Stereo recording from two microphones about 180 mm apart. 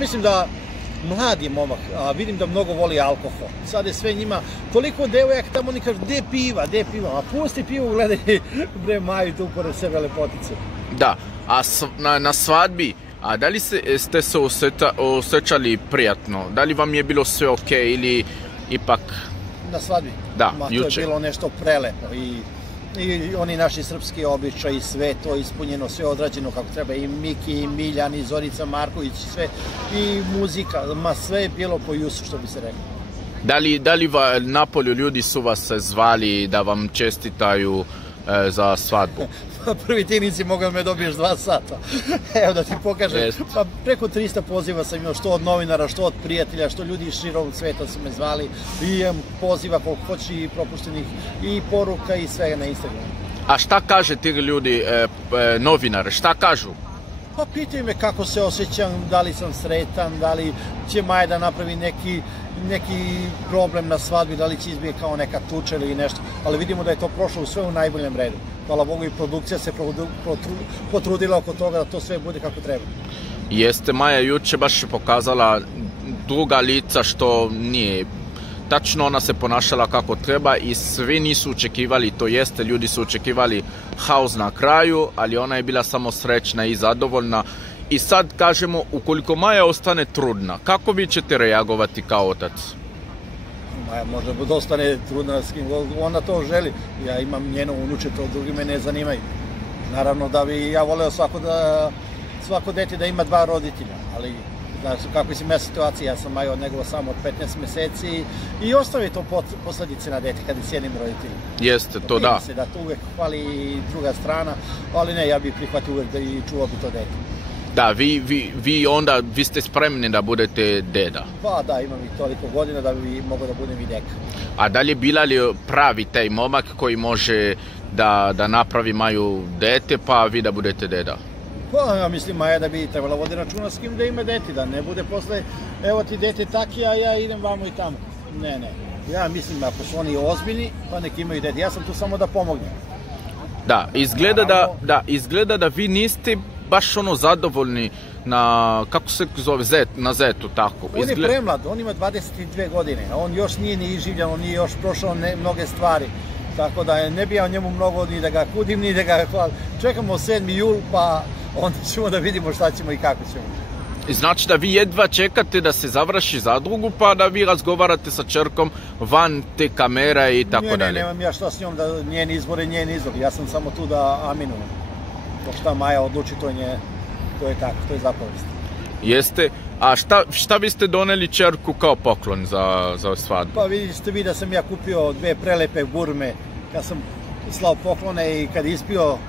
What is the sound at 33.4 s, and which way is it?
Speech, 5° left (ahead or behind).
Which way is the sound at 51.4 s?
Centre (ahead or behind).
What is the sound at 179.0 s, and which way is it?
Speech, 5° left (ahead or behind).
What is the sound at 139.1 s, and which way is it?
Speech, 15° right (ahead or behind).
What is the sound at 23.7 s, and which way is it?
Speech, centre (ahead or behind).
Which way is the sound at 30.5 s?
Centre (ahead or behind).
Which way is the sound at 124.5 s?
5° left (ahead or behind).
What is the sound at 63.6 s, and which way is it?
Speech, centre (ahead or behind).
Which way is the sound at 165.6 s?
5° left (ahead or behind).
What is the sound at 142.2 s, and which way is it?
Speech, 5° right (ahead or behind).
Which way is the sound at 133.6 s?
10° right (ahead or behind).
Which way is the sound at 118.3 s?
10° left (ahead or behind).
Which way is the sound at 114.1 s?
5° left (ahead or behind).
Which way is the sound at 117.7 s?
5° left (ahead or behind).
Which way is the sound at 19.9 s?
Centre (ahead or behind).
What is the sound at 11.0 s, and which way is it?
Speech, 5° left (ahead or behind).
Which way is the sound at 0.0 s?
5° right (ahead or behind).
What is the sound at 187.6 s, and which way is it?
Speech, centre (ahead or behind).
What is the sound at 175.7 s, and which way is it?
Speech, centre (ahead or behind).